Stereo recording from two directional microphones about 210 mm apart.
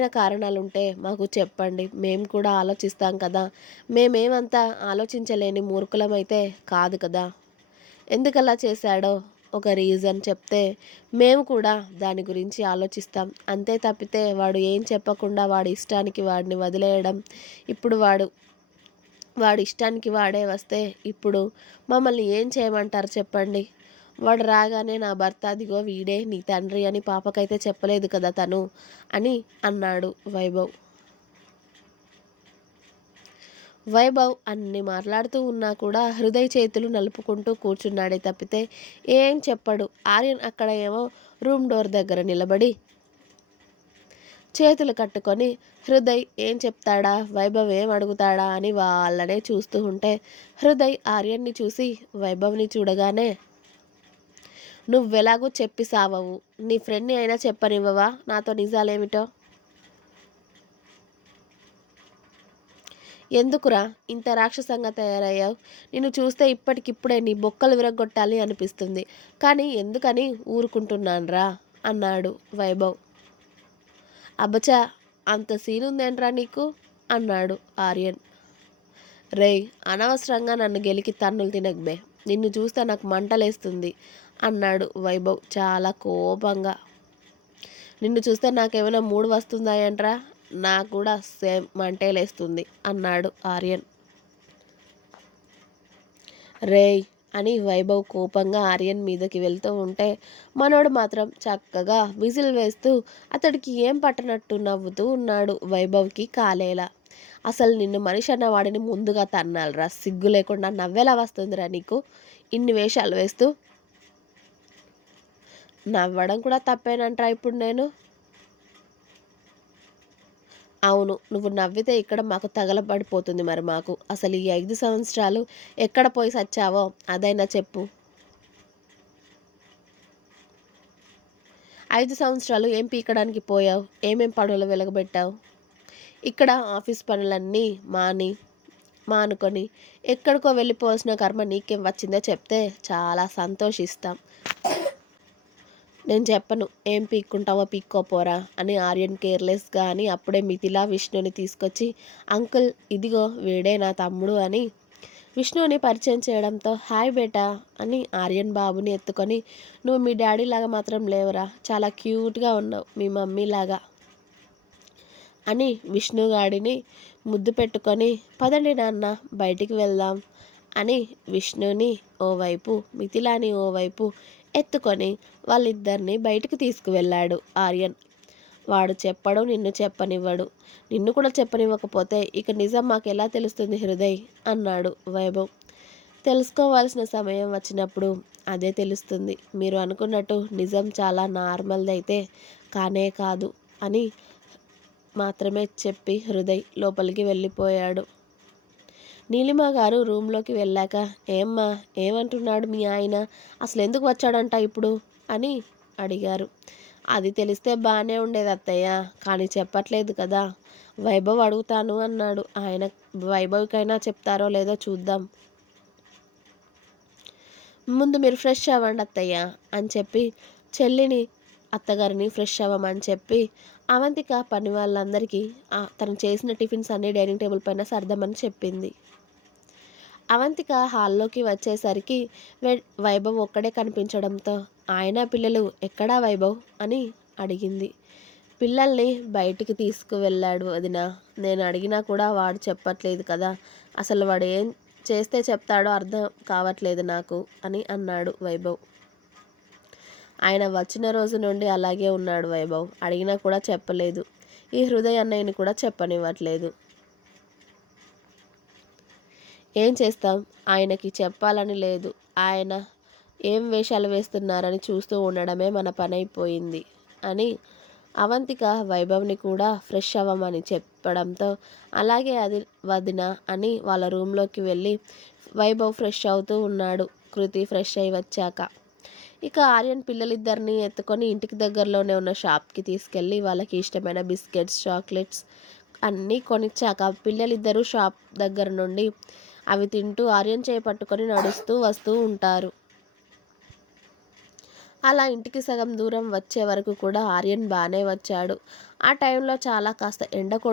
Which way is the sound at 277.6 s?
30° left (ahead or behind).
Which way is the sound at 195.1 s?
30° left (ahead or behind).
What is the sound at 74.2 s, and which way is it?
A woman's voice, 40° left (ahead or behind).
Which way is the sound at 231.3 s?
35° left (ahead or behind).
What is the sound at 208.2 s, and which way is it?
A woman's voice, 30° left (ahead or behind).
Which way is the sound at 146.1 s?
30° left (ahead or behind).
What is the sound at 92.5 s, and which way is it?
Speech, 35° left (ahead or behind).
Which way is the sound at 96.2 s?
25° left (ahead or behind).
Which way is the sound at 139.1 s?
35° left (ahead or behind).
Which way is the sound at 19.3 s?
35° left (ahead or behind).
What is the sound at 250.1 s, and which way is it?
A woman's voice, 30° left (ahead or behind).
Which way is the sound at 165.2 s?
30° left (ahead or behind).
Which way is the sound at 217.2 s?
30° left (ahead or behind).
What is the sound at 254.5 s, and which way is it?
Speech, 30° left (ahead or behind).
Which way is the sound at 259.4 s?
35° left (ahead or behind).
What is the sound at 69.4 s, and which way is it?
A woman's voice, 40° left (ahead or behind).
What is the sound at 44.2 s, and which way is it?
A woman's voice, 35° left (ahead or behind).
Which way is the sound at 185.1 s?
30° left (ahead or behind).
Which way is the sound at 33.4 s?
35° left (ahead or behind).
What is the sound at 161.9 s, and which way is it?
Speech, 30° left (ahead or behind).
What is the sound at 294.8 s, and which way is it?
A woman's voice, 30° left (ahead or behind).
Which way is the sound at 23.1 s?
40° left (ahead or behind).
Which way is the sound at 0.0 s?
40° left (ahead or behind).